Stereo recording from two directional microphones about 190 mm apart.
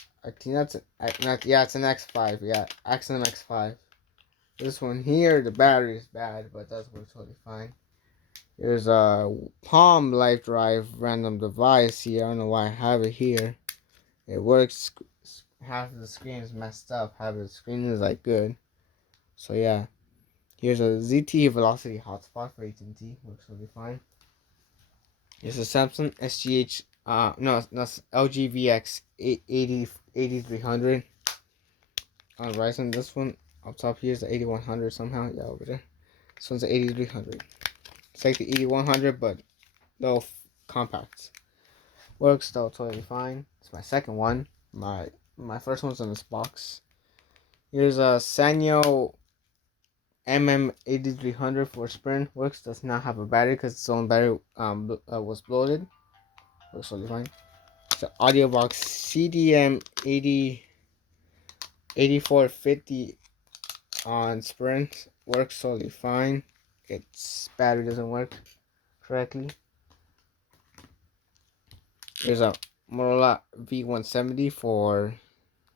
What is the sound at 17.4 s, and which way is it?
Speech, 25° left (ahead or behind).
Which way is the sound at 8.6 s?
30° left (ahead or behind).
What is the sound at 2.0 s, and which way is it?
Speech, 40° left (ahead or behind).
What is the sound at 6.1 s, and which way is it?
Speech, 10° left (ahead or behind).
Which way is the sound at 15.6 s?
10° left (ahead or behind).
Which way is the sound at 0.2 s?
55° left (ahead or behind).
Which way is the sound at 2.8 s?
50° left (ahead or behind).